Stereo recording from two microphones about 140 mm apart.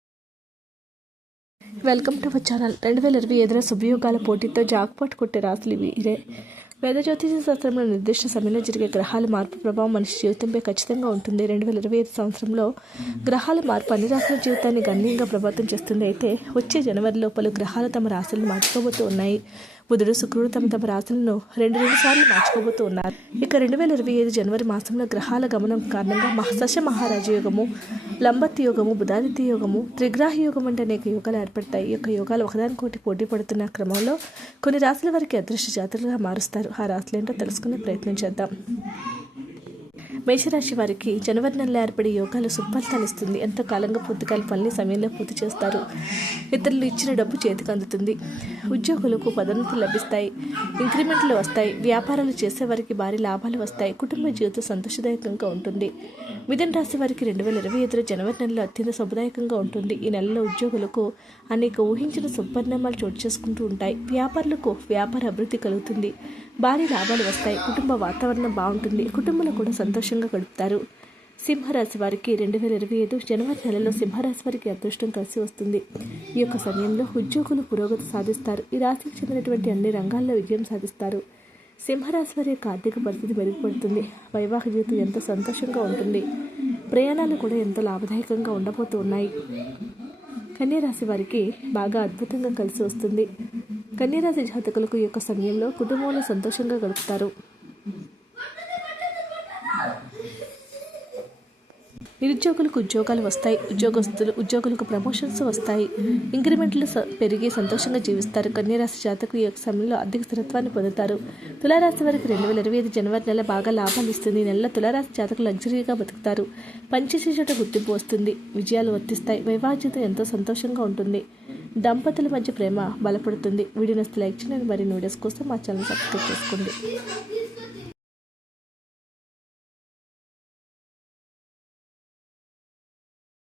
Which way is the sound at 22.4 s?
5° right (ahead or behind).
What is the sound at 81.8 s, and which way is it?
A woman's voice, 15° left (ahead or behind).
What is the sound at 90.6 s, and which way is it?
A woman's voice, 10° left (ahead or behind).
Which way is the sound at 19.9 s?
Centre (ahead or behind).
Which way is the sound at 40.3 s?
10° right (ahead or behind).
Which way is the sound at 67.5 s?
10° left (ahead or behind).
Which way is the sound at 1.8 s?
25° right (ahead or behind).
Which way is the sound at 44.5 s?
Centre (ahead or behind).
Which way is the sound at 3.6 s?
5° right (ahead or behind).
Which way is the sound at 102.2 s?
10° right (ahead or behind).